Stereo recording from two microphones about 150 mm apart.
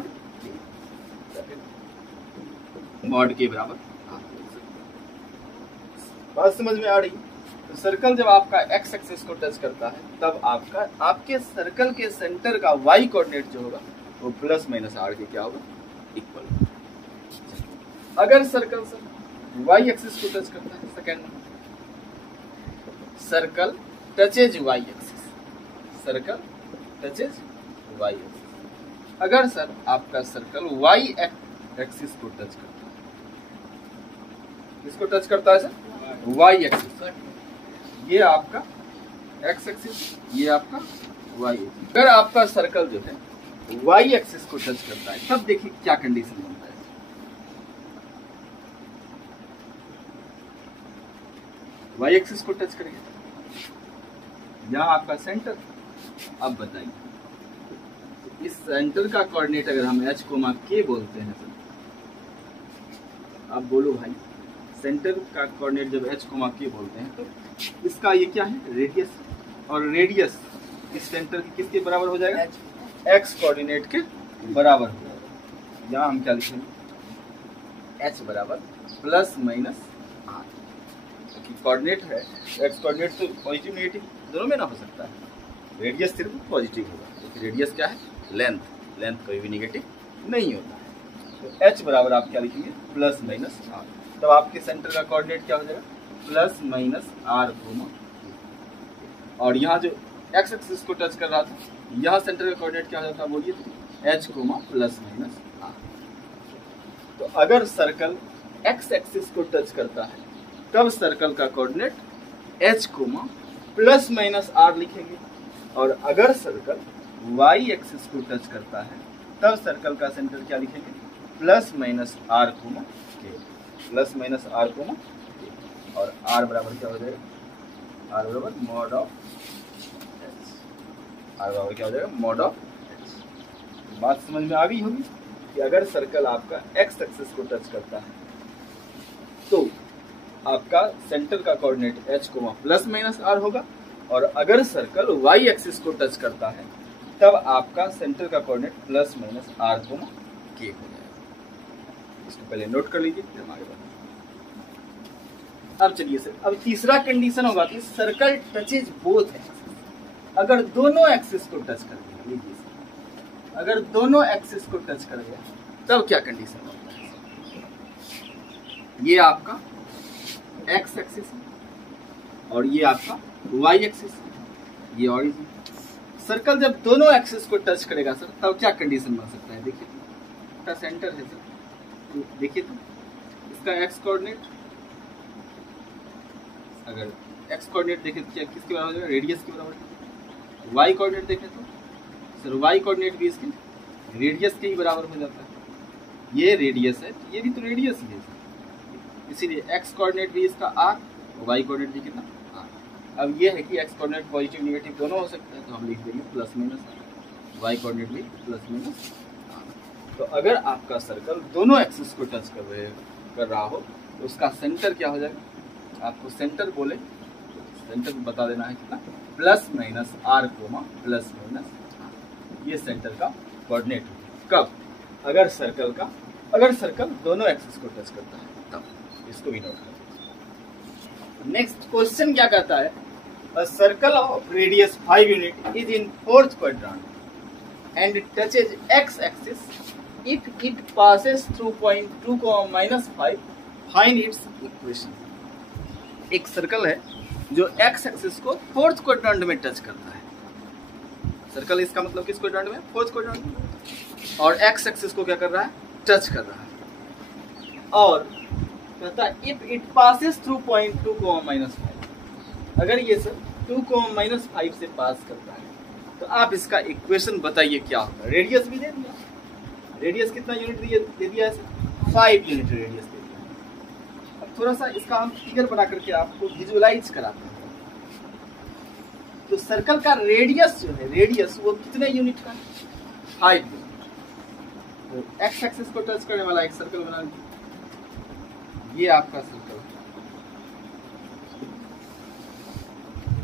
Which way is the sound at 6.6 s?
5° left (ahead or behind).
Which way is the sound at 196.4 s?
Centre (ahead or behind).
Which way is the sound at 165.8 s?
10° left (ahead or behind).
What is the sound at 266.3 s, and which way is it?
Speech, 10° left (ahead or behind).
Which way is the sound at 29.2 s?
Centre (ahead or behind).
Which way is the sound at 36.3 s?
10° left (ahead or behind).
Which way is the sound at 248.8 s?
5° left (ahead or behind).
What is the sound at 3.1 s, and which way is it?
Speech, centre (ahead or behind).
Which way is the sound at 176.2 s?
10° left (ahead or behind).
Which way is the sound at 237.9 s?
25° right (ahead or behind).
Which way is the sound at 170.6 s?
15° right (ahead or behind).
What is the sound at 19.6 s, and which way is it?
Speech, 10° right (ahead or behind).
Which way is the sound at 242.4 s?
20° right (ahead or behind).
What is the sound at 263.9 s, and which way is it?
Speech, 5° left (ahead or behind).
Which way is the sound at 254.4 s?
Centre (ahead or behind).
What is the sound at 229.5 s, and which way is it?
Speech, 5° left (ahead or behind).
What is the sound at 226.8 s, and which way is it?
Speech, 5° left (ahead or behind).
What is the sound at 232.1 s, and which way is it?
A woman's voice, 30° left (ahead or behind).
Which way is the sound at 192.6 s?
5° left (ahead or behind).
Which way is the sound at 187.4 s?
5° left (ahead or behind).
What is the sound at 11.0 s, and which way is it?
Speech, 5° left (ahead or behind).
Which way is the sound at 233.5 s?
15° left (ahead or behind).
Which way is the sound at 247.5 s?
15° left (ahead or behind).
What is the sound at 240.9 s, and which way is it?
Speech, 25° right (ahead or behind).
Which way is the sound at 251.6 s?
5° left (ahead or behind).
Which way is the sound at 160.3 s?
15° right (ahead or behind).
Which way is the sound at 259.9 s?
10° left (ahead or behind).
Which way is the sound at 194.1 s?
10° left (ahead or behind).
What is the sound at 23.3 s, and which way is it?
Speech, centre (ahead or behind).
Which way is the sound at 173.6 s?
5° left (ahead or behind).